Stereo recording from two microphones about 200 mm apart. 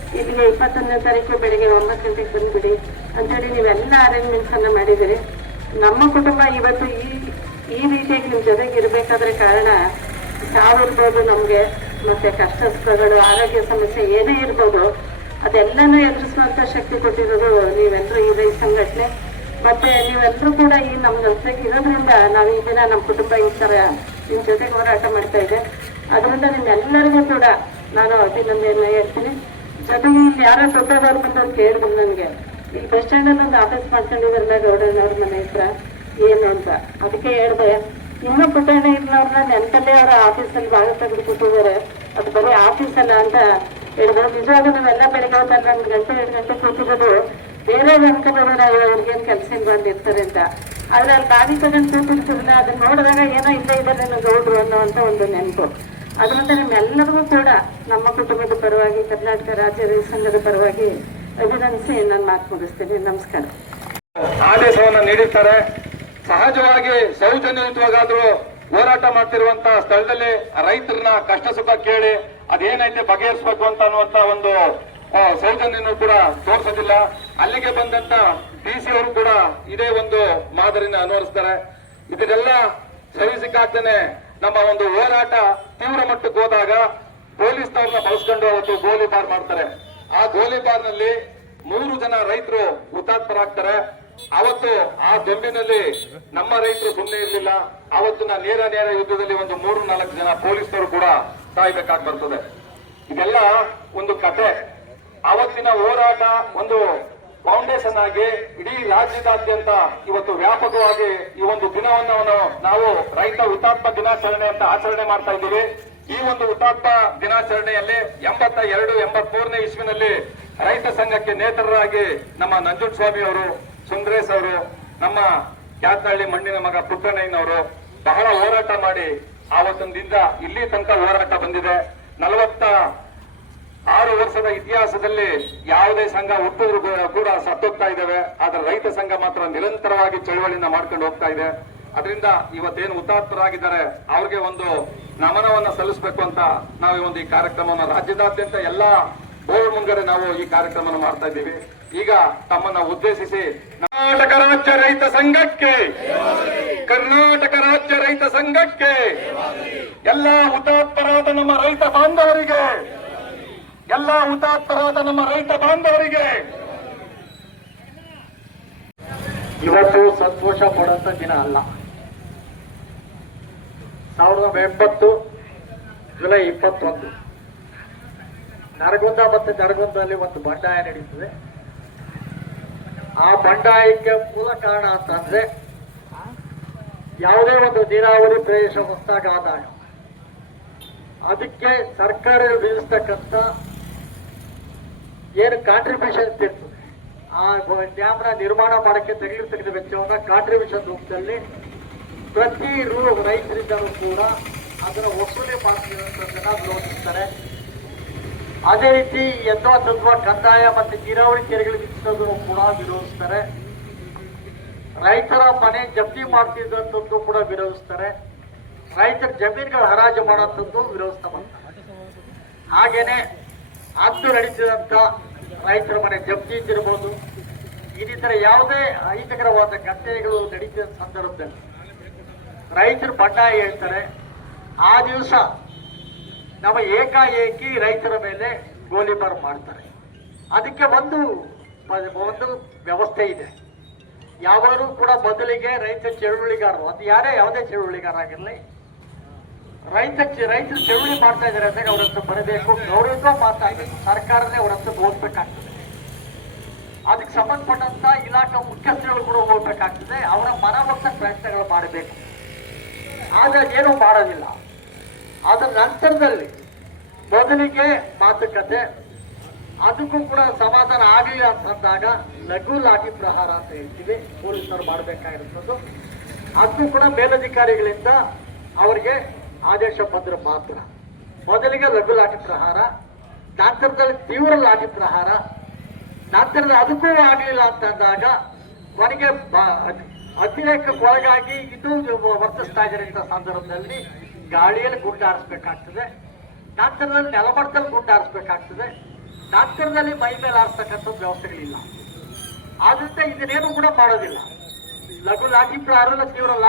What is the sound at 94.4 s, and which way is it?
A man's voice, 60° left (ahead or behind).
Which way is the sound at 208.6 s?
60° left (ahead or behind).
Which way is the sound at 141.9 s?
55° left (ahead or behind).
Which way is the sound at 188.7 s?
60° left (ahead or behind).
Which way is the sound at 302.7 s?
55° left (ahead or behind).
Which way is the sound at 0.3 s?
60° left (ahead or behind).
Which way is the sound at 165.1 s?
30° left (ahead or behind).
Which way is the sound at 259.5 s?
55° left (ahead or behind).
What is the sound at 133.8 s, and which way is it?
Speech, 55° left (ahead or behind).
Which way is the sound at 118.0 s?
55° left (ahead or behind).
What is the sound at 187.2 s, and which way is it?
A man's voice, 60° left (ahead or behind).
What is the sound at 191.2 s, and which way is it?
A man's voice, 60° left (ahead or behind).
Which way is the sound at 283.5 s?
60° left (ahead or behind).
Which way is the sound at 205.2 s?
45° left (ahead or behind).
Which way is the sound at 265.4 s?
55° left (ahead or behind).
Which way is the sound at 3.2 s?
60° left (ahead or behind).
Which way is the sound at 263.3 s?
60° left (ahead or behind).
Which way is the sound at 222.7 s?
60° left (ahead or behind).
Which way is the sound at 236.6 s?
60° left (ahead or behind).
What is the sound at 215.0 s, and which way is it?
Speech, 60° left (ahead or behind).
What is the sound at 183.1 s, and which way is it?
A man's voice, 60° left (ahead or behind).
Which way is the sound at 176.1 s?
60° left (ahead or behind).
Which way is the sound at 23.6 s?
60° left (ahead or behind).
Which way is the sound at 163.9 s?
10° left (ahead or behind).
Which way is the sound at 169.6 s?
60° left (ahead or behind).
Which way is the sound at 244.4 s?
60° left (ahead or behind).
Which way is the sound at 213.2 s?
60° left (ahead or behind).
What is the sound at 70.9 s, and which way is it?
A man's voice, 50° left (ahead or behind).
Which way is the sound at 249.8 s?
55° left (ahead or behind).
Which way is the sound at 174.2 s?
60° left (ahead or behind).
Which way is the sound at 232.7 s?
60° left (ahead or behind).